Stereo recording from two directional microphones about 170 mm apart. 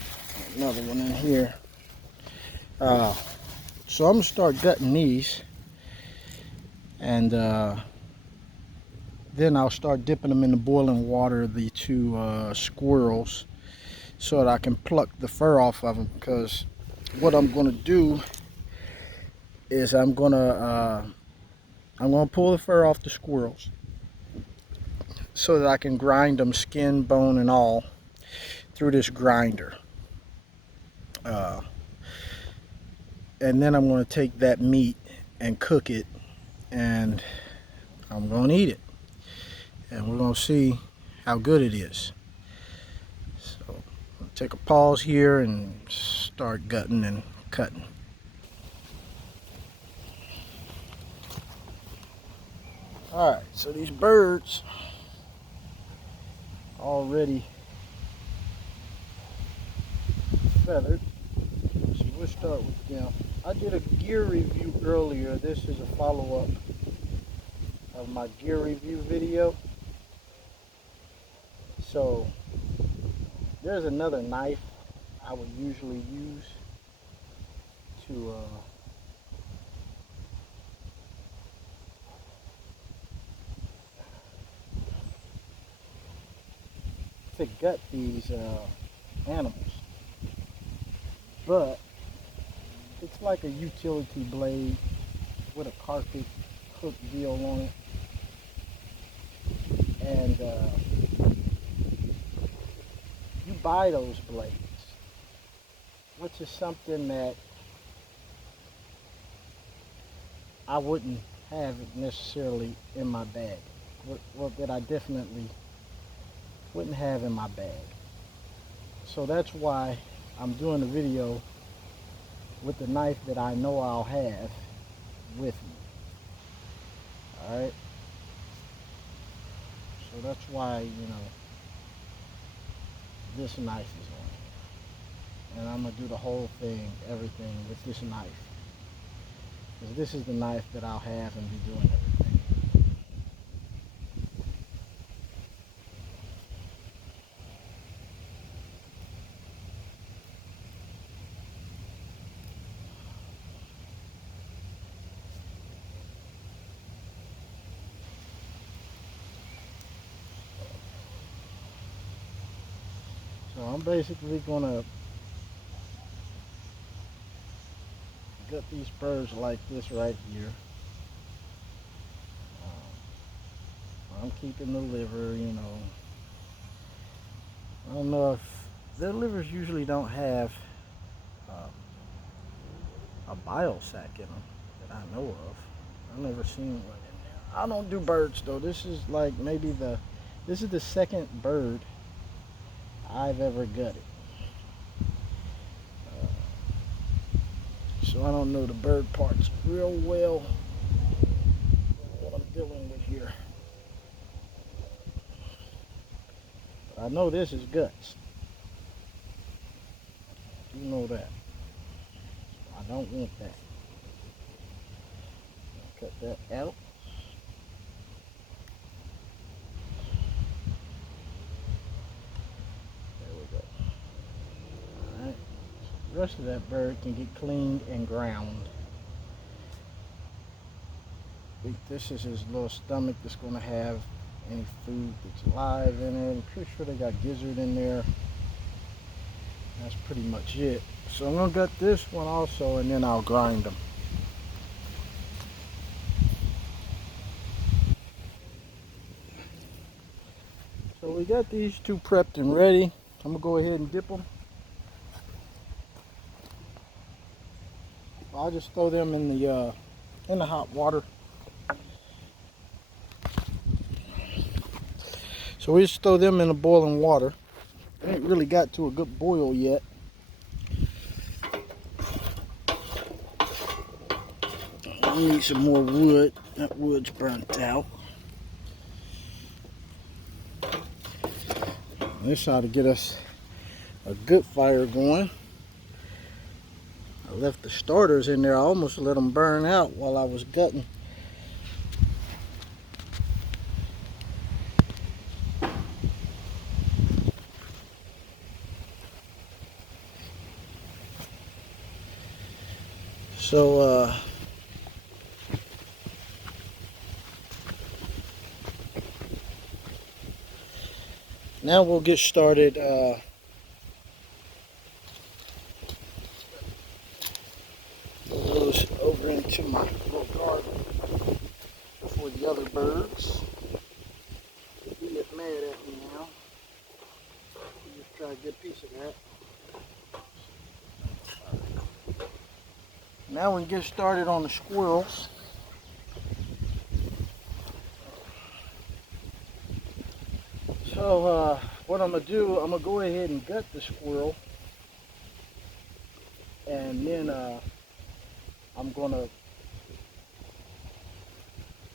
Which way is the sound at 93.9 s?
Centre (ahead or behind).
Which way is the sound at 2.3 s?
10° left (ahead or behind).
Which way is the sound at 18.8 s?
15° left (ahead or behind).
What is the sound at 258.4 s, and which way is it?
Speech, 25° left (ahead or behind).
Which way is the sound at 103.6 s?
Centre (ahead or behind).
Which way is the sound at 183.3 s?
10° left (ahead or behind).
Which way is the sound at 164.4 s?
5° left (ahead or behind).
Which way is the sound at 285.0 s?
45° left (ahead or behind).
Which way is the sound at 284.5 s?
30° left (ahead or behind).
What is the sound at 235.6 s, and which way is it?
Speech, 5° left (ahead or behind).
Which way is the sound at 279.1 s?
40° left (ahead or behind).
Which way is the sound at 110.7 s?
5° left (ahead or behind).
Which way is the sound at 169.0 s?
5° left (ahead or behind).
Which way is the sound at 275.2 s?
50° left (ahead or behind).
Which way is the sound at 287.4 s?
25° left (ahead or behind).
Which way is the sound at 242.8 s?
25° left (ahead or behind).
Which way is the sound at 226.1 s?
5° left (ahead or behind).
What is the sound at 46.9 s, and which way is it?
A man's voice, 10° left (ahead or behind).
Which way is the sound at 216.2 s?
Centre (ahead or behind).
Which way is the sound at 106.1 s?
Centre (ahead or behind).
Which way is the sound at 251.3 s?
15° left (ahead or behind).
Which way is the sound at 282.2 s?
45° left (ahead or behind).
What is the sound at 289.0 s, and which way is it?
Speech, 10° left (ahead or behind).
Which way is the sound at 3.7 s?
20° left (ahead or behind).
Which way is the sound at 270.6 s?
45° left (ahead or behind).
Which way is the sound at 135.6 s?
Centre (ahead or behind).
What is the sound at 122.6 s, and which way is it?
Speech, 5° left (ahead or behind).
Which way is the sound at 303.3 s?
40° left (ahead or behind).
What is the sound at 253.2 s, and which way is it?
Speech, 15° left (ahead or behind).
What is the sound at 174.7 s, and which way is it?
Speech, 5° left (ahead or behind).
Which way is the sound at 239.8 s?
5° left (ahead or behind).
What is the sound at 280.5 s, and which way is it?
Stir, 40° right (ahead or behind).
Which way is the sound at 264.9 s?
20° left (ahead or behind).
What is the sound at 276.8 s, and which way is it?
Speech, 55° left (ahead or behind).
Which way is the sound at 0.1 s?
10° left (ahead or behind).